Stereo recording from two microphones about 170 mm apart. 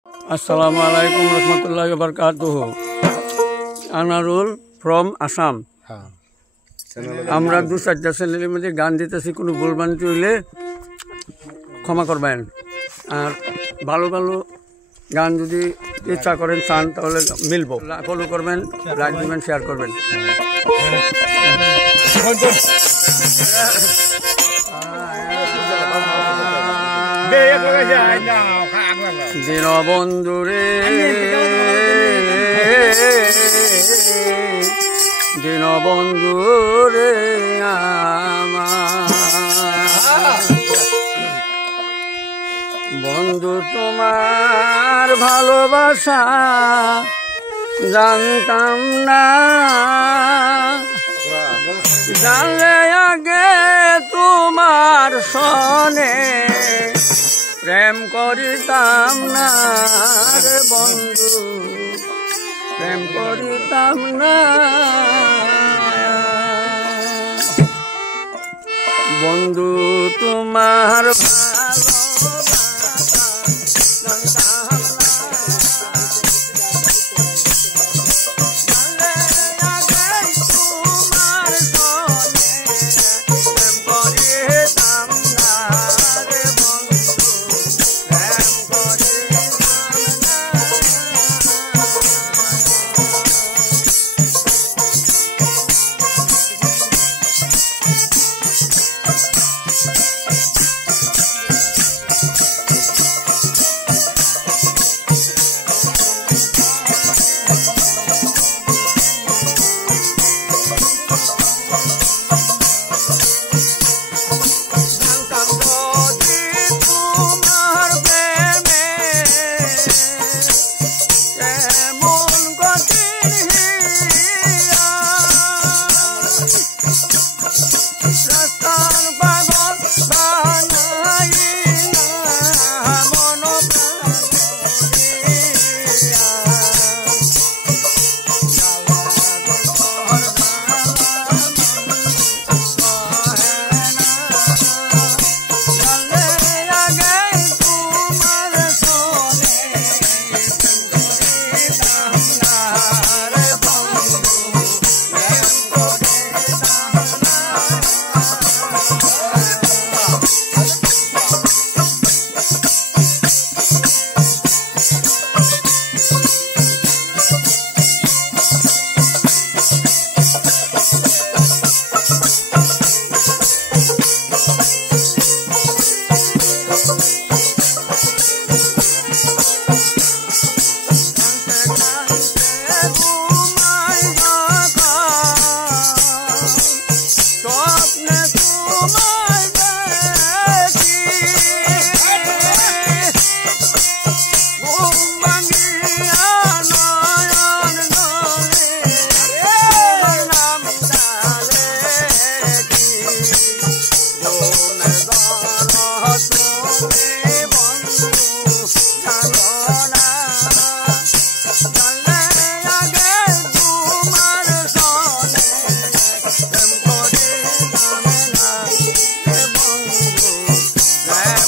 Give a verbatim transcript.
Assalamualaikum warahmatullahi wabarakatuh. Anarul from Assam. আমরা দু চারটা চ্যানেলের মধ্যে গান দিতেছি, কোনো ভুলভ্রান্তি হইলে ক্ষমা করবেন। আর ভালো ভালো গান যদি ইচ্ছা করেন চান তাহলে মিলবো, ফলো করবেন, লাইক দিবেন, শেয়ার করবেন। দীনবন্ধুরে দীনবন্ধুরে আমার বন্ধু, তোমার ভালোবাসা জানতাম না, জানলে আগে তোমার সনে প্রেম করিতাম না রে বন্ধু, প্রেম করিতাম না। বন্ধু তোমার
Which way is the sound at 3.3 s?
25° left (ahead or behind).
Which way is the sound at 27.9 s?
60° left (ahead or behind).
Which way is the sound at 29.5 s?
Centre (ahead or behind).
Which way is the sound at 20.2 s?
80° left.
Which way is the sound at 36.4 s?
10° right (ahead or behind).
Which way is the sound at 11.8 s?
5° left (ahead or behind).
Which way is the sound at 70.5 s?
5° left (ahead or behind).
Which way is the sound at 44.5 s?
5° left (ahead or behind).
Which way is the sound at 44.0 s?
Centre (ahead or behind).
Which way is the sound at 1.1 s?
20° left (ahead or behind).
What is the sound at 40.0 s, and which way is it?
Music, 30° right (ahead or behind).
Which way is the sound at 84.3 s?
Centre (ahead or behind).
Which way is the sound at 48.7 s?
5° right (ahead or behind).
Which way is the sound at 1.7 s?
Centre (ahead or behind).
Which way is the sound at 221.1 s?
Centre (ahead or behind).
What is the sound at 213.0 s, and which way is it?
Music, centre (ahead or behind).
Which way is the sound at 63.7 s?
25° right (ahead or behind).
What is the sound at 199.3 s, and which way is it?
Music, 25° right (ahead or behind).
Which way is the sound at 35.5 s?
15° right (ahead or behind).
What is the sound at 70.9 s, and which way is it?
Music, 15° left (ahead or behind).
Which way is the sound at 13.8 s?
5° right (ahead or behind).